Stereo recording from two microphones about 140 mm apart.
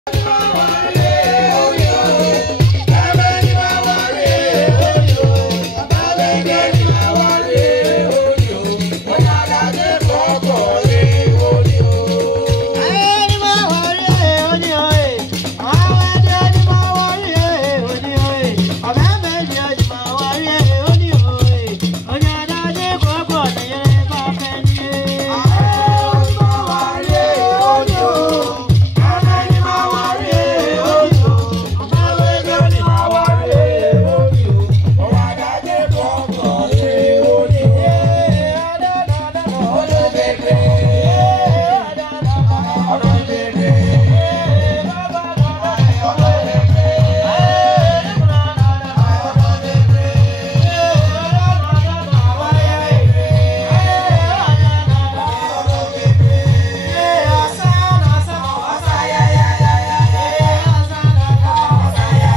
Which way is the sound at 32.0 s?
30° left (ahead or behind).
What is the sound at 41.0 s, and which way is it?
Music, 75° right (ahead or behind).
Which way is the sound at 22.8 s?
Centre (ahead or behind).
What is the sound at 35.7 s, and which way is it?
Music, 60° right (ahead or behind).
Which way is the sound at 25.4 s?
20° left (ahead or behind).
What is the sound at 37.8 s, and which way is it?
Music, 55° right (ahead or behind).